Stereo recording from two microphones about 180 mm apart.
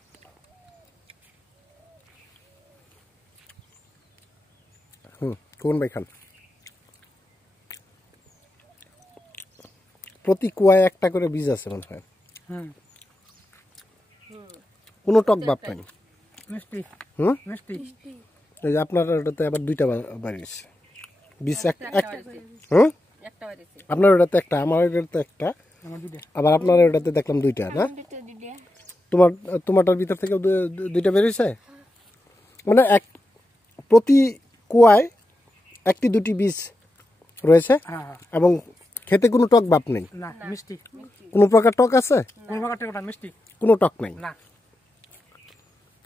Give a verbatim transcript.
কোন ভাই খান প্রতি কুয়ায় একটা করে বীজ আছে মনে হয় হুম কোনো টক ভাব নাই মিষ্টি হুম মিষ্টি এই যে আপনার ওটাতে আবার দুইটা বাড়িছে বীজ একটা হুম একটা বাড়িছে আপনার ওটাতে একটা আমার ওটাতে একটা আমার দুইটা আবার আপনার ওটাতে দেখলাম দুইটা না তোমার তোমারটার ভিতর থেকে দুইটা বের হইছে মানে এক প্রতি কুয়ায় একটি দুটি বীজ রয়েছে এবং খেতে কোনো টক ভাব নেই না মিষ্টি কোনো প্রকার টক আছে কোনো প্রকার টক মিষ্টি কোনো টক নাই না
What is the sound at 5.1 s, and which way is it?
Speech, 15° left (ahead or behind).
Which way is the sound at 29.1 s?
10° left (ahead or behind).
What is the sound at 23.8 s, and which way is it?
Speech, 10° left (ahead or behind).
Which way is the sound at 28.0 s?
40° right (ahead or behind).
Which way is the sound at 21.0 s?
5° left (ahead or behind).